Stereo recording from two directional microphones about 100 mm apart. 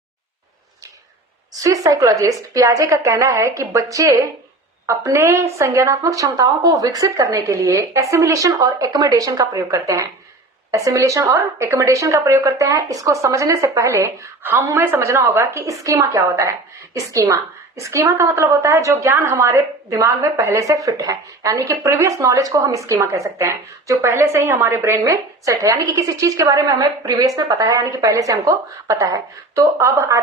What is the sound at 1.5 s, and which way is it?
A woman's voice, 35° right (ahead or behind).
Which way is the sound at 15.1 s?
25° right (ahead or behind).